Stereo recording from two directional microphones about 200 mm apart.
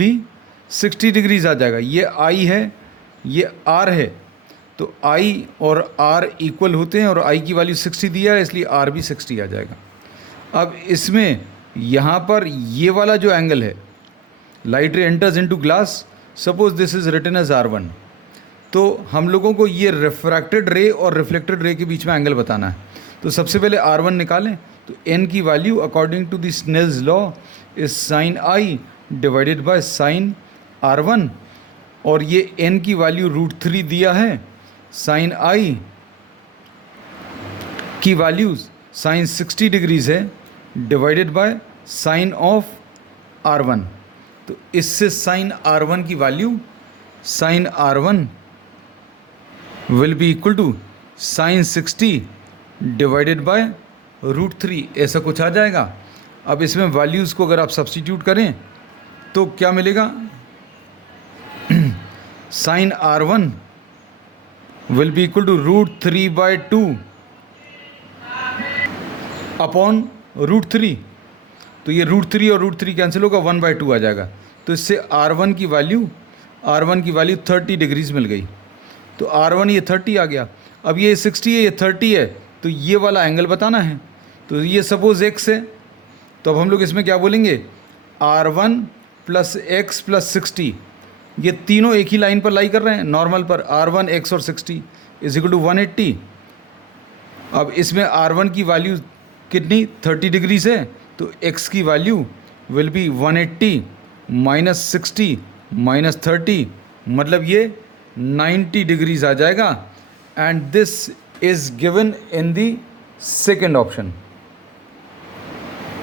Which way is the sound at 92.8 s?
45° right (ahead or behind).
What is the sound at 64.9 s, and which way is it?
Speech, 45° right (ahead or behind).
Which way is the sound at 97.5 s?
45° right (ahead or behind).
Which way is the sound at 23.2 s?
45° right (ahead or behind).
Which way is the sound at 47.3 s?
50° right (ahead or behind).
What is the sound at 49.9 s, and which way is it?
Speech, 50° right (ahead or behind).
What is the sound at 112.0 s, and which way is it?
Speech, 15° right (ahead or behind).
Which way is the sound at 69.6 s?
45° right (ahead or behind).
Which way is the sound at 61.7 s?
45° right (ahead or behind).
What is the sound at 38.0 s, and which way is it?
Speech, 40° right (ahead or behind).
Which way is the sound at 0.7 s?
40° right (ahead or behind).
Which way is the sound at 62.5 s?
45° right (ahead or behind).